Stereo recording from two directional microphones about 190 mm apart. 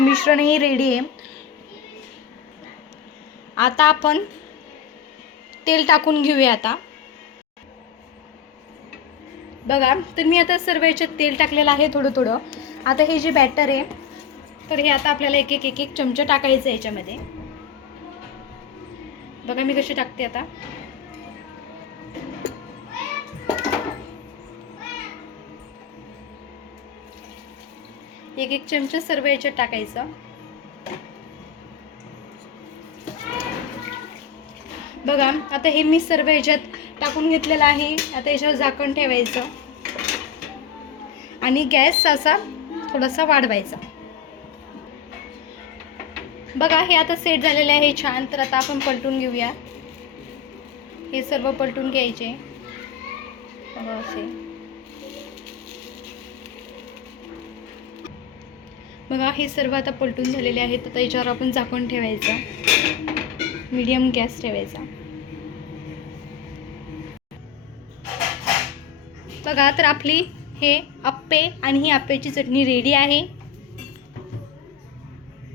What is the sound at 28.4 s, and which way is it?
A woman's voice, 35° left (ahead or behind).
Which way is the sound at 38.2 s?
25° left (ahead or behind).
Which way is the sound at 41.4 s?
20° left (ahead or behind).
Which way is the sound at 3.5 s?
10° left (ahead or behind).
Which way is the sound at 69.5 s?
10° left (ahead or behind).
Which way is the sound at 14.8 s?
35° left (ahead or behind).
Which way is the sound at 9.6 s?
25° left (ahead or behind).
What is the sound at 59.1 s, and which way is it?
A woman's voice, 25° left (ahead or behind).